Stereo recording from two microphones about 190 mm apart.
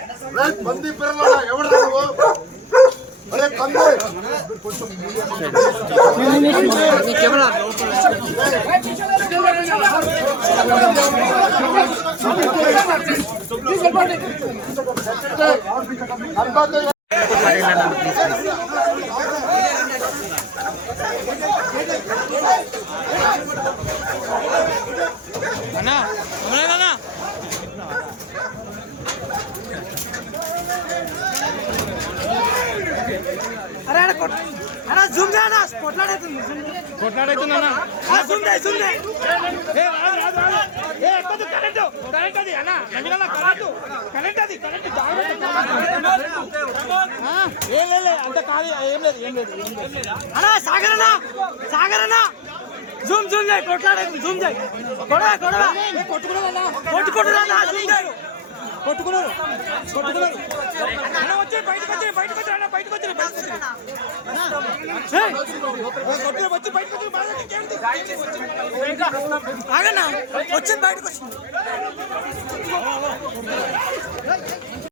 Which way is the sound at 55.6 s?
35° left (ahead or behind).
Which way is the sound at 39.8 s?
35° left (ahead or behind).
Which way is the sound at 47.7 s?
30° left (ahead or behind).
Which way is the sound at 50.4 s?
15° left (ahead or behind).